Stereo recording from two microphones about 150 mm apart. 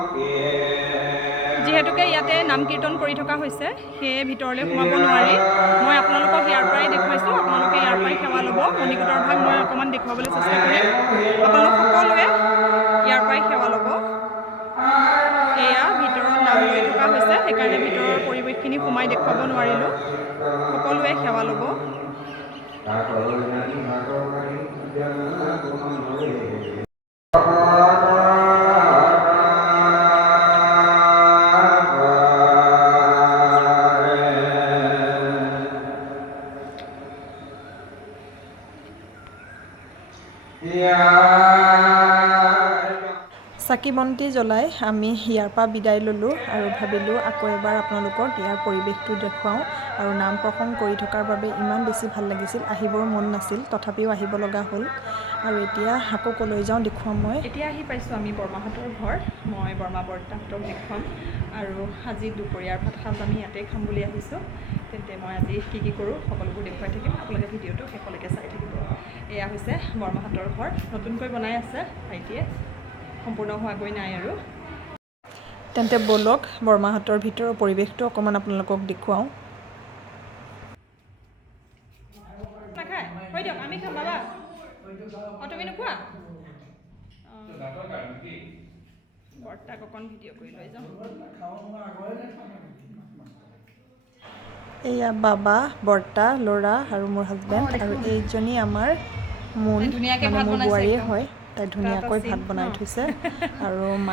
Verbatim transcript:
যিহেতুকে ইয়াতে নাম কীৰ্তন কৰি থকা হৈছে সেয়ে ভিতৰলৈ সোমাব নোৱাৰি মই আপোনালোকক ইয়াৰ পৰাই দেখুৱাইছোঁ আপোনালোকে ইয়াৰ পৰাই সেৱা ল'ব মণিকূটৰ ভাগ মই অকণমান দেখুৱাবলৈ চেষ্টা কৰিম আপোনালোক সকলোৱে ইয়াৰ পৰাই সেৱা ল'ব এয়া ভিতৰত নাম লৈ থকা হৈছে সেইকাৰণে ভিতৰৰ পৰিৱেশখিনি সোমাই দেখুৱাব নোৱাৰিলোঁ সকলোৱে সেৱা ল'ব চাকি বন্তি জ্বলাই আমি ইয়াৰ পৰা বিদায় ল'লোঁ আৰু ভাবিলোঁ আকৌ এবাৰ আপোনালোকক ইয়াৰ পৰিৱেশটো দেখুৱাওঁ আৰু নাম প্ৰসংগ কৰি থকাৰ বাবে ইমান বেছি ভাল লাগিছিল আহিবৰ মন নাছিল তথাপিও আহিব লগা হ'ল আৰু এতিয়া আকৌ কলৈ যাওঁ দেখুৱাম মই এতিয়া আহি পাইছোঁ আমি বৰমাহঁতৰ ঘৰ মই বৰমা বৰ্তাহঁতক দেখুৱাম আৰু আজি দুপৰীয়াৰ ভাত সাজ আমি ইয়াতে খাম বুলি আহিছোঁ তেন্তে মই আজি কি কি কৰোঁ সকলোবোৰ দেখুৱাই থাকিম আপোনালোকে ভিডিঅ'টো শেষলৈকে চাই থাকিব এয়া হৈছে বৰমাহঁতৰ ঘৰ নতুনকৈ বনাই আছে ভাইটিয়ে সম্পূৰ্ণ হোৱাগৈ নাই আৰু তেন্তে বলক বৰমাহঁতৰ ভিতৰৰ পৰিৱেশটো অকণমান আপোনালোকক দেখুৱাওঁ হৈ দিয়ক আমি খাম বাবা অঁ তুমি নোখোৱা বৰ্তাক অকণ ভিডিঅ' কৰি লৈ যাওঁ এয়া বাবা বৰ্তা ল'ৰা আৰু মোৰ হাজবেণ্ড আৰু এইজনী আমাৰ মোন মোৰ বোৱাৰীয়ে হয় তাই ধুনীয়াকৈ ভাত বনাই থৈছে আৰু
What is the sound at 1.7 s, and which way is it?
Speech, 5° left (ahead or behind).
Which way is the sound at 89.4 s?
10° left (ahead or behind).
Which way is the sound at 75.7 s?
35° right (ahead or behind).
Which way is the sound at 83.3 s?
10° left (ahead or behind).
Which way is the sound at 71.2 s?
Centre (ahead or behind).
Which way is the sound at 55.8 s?
35° right (ahead or behind).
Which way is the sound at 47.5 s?
30° right (ahead or behind).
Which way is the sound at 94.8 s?
40° right (ahead or behind).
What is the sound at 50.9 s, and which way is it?
A woman's voice, 30° right (ahead or behind).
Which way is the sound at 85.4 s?
5° left (ahead or behind).